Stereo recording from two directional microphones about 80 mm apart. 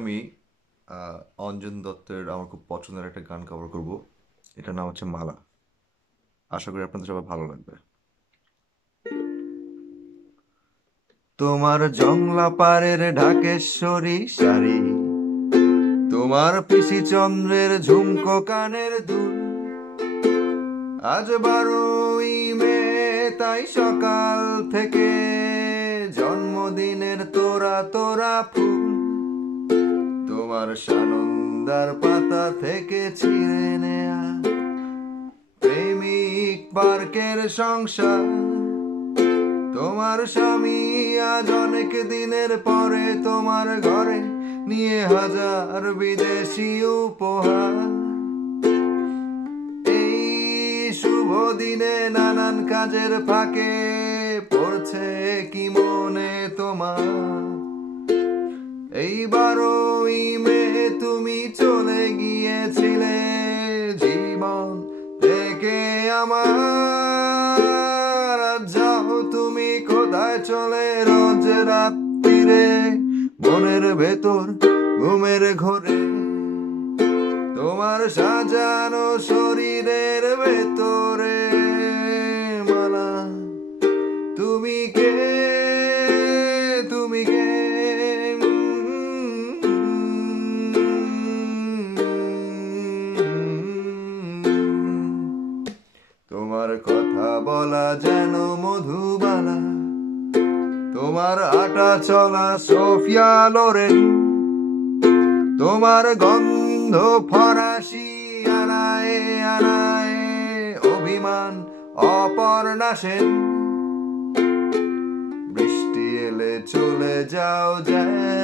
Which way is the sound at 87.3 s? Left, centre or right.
Right.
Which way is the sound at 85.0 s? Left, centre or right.
Right.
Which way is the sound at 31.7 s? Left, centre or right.
Right.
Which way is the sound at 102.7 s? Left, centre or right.
Centre.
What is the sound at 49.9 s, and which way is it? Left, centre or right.
Music, right.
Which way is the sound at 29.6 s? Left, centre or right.
Left.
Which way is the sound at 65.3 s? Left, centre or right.
Right.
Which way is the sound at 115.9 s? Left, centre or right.
Right.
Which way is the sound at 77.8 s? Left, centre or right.
Right.